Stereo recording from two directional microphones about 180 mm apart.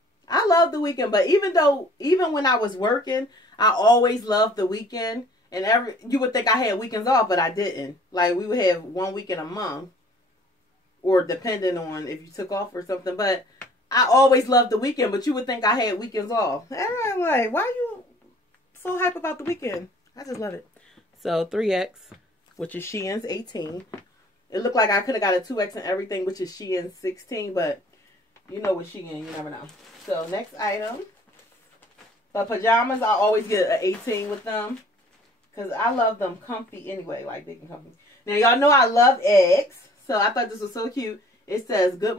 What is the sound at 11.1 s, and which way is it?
A woman's voice, 20° left (ahead or behind).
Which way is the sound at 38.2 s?
15° left (ahead or behind).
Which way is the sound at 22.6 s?
10° left (ahead or behind).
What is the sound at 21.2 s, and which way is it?
Speech, centre (ahead or behind).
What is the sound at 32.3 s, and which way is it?
Speech, 15° left (ahead or behind).